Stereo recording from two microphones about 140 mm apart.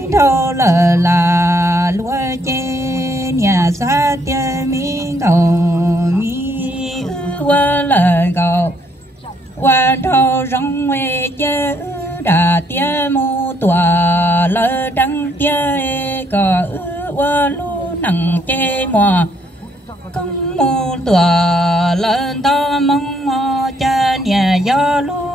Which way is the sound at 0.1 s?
20° right (ahead or behind).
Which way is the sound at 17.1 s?
15° left (ahead or behind).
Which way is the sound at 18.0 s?
10° left (ahead or behind).